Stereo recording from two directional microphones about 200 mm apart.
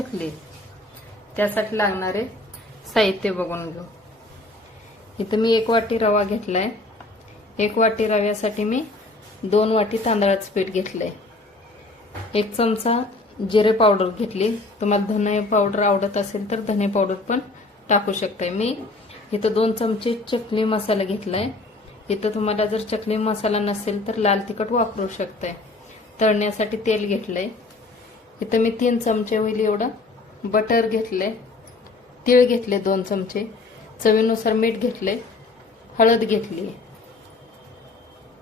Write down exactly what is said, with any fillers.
त्यासाठी लागणारे साहित्य बघून घेऊ। इथं मी एक वाटी रवा घेतलाय। एक वाटी रव्यासाठी मी दोन वाटी तांदळाचं पीठ घेतलंय। एक चमचा जिरे पावडर घेतली। तुम्हाला धने पावडर आवडत असेल तर धने पावडर पण टाकू शकताय। मी इथं दोन चमचे चटणी मसाला घेतलाय। इथं तुम्हाला जर चटणी मसाला नसेल तर लाल तिखट वापरू शकताय। तळण्यासाठी तेल घेतलंय। इथं मी तीन चमचे होईल एवढं बटर घेतलंय। तीळ घेतले दोन चमचे। चवीनुसार मीठ घेतले। हळद घेतली।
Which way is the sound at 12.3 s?
30° left (ahead or behind).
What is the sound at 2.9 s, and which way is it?
A woman's voice, centre (ahead or behind).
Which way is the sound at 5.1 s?
20° left (ahead or behind).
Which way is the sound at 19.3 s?
30° left (ahead or behind).